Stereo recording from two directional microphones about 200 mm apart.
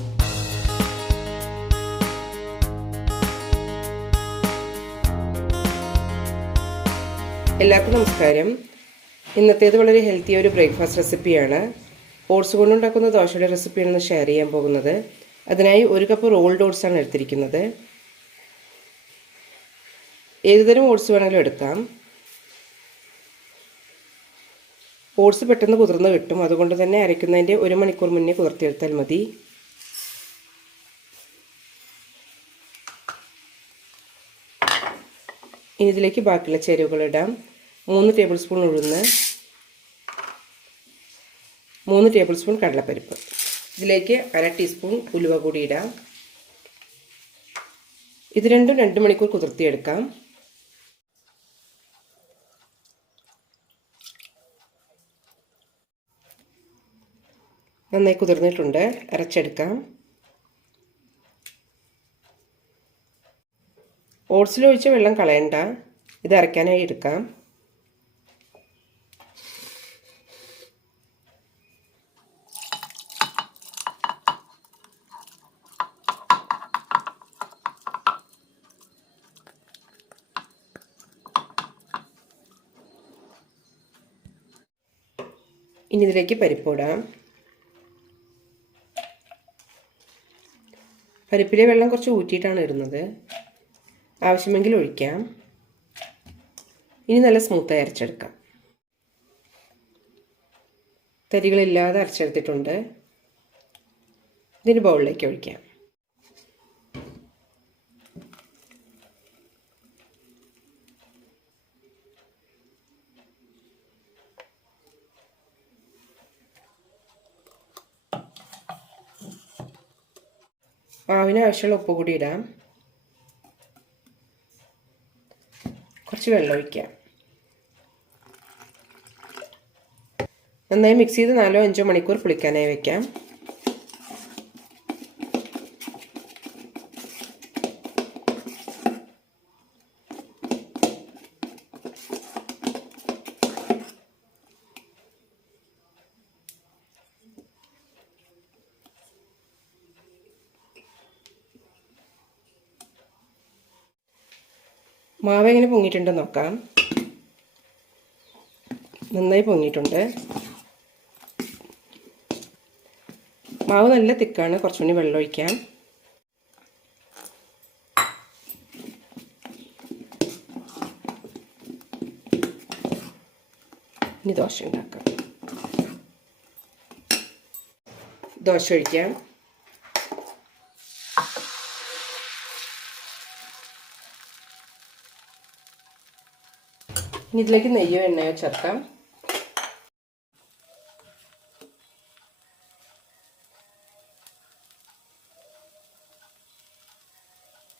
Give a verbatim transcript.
എല്ലാവർക്കും നമസ്കാരം. ഇന്നത്തേത് വളരെ ഹെൽത്തി ഒരു ബ്രേക്ക്ഫാസ്റ്റ് റെസിപ്പിയാണ്. ഓട്സ് കൊണ്ടുണ്ടാക്കുന്ന ദോശയുടെ റെസിപ്പിയാണ് ഷെയർ ചെയ്യാൻ പോകുന്നത്. അതിനായി ഒരു കപ്പ് റോൾഡ് ഓട്സ് ആണ് എടുത്തിരിക്കുന്നത്. ഏതുതരം ഓട്സ് വേണമെങ്കിലും എടുക്കാം. ഓട്സ് പെട്ടെന്ന് കുതിർന്ന് കിട്ടും, അതുകൊണ്ട് തന്നെ അരയ്ക്കുന്നതിൻ്റെ ഒരു മണിക്കൂർ മുന്നേ കുതിർത്തിയെടുത്താൽ മതി. ഇനി ഇതിലേക്ക് ബാക്കിയുള്ള ചേരുവകൾ ഇടാം. മൂന്ന് ടേബിൾ സ്പൂൺ ഉഴുന്ന്, മൂന്ന് ടേബിൾ സ്പൂൺ കടലപ്പരിപ്പ്, ഇതിലേക്ക് അര ടീസ്പൂൺ ഉലുവ കൂടി ഇടാം. ഇത് രണ്ടും രണ്ട് മണിക്കൂർ കുതിർത്തിയെടുക്കാം. നന്നായി കുതിർന്നിട്ടുണ്ട്, അരച്ചെടുക്കാം. ഓട്സിലൊഴിച്ച വെള്ളം കളയണ്ട, ഇത് അരയ്ക്കാനായി എടുക്കാം. ഇനി ഇതിലേക്ക് പരിപ്പിടാം. പരിപ്പിലെ വെള്ളം കുറച്ച് ഊറ്റിയിട്ടാണ് ഇടുന്നത്, ആവശ്യമെങ്കിൽ ഒഴിക്കാം. ഇനി നല്ല സ്മൂത്തായി അരച്ചെടുക്കാം. തരികളില്ലാതെ അരച്ചെടുത്തിട്ടുണ്ട്. ഇതിന് ബൗളിലേക്ക് ഒഴിക്കാം. മാവിന് ആവശ്യമുള്ള ഉപ്പ് കൂടി ഇടാം. കുറച്ച് വെള്ളം ഒഴിക്കാം. നന്നായി മിക്സ് ചെയ്ത് നാലോ അഞ്ചോ മണിക്കൂർ പുളിക്കാനായി വയ്ക്കാം. മാവ് എങ്ങനെ പൊങ്ങിയിട്ടുണ്ടെന്ന് നോക്കാം. നന്നായി പൊങ്ങിയിട്ടുണ്ട്. മാവ് നല്ല തിക്കാണ്, കുറച്ചുകൂടി വെള്ളം ഒഴിക്കാം. ഇനി ദോശ ഉണ്ടാക്കാം. ദോശ ഒഴിക്കാം. ഇനി ഇതിലേക്ക് നെയ്യോ എണ്ണയോ ചേർക്കാം.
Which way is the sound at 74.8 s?
5° left (ahead or behind).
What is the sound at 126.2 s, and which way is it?
Speech, 40° right (ahead or behind).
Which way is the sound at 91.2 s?
40° right (ahead or behind).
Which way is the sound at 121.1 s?
45° right (ahead or behind).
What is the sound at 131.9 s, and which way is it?
Speech, 35° right (ahead or behind).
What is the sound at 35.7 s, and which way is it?
Speech, 30° right (ahead or behind).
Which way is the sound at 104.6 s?
30° right (ahead or behind).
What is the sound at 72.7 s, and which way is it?
Stir, centre (ahead or behind).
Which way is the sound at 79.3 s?
5° left (ahead or behind).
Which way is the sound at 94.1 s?
35° right (ahead or behind).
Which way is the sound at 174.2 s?
25° right (ahead or behind).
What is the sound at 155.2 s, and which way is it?
Speech, 35° right (ahead or behind).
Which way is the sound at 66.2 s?
35° right (ahead or behind).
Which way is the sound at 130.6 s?
35° right (ahead or behind).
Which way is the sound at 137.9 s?
Centre (ahead or behind).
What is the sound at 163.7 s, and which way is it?
Speech, 30° right (ahead or behind).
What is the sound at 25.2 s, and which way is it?
Speech, 35° right (ahead or behind).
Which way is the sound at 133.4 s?
5° left (ahead or behind).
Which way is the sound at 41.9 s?
30° right (ahead or behind).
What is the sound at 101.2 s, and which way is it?
Speech, 30° right (ahead or behind).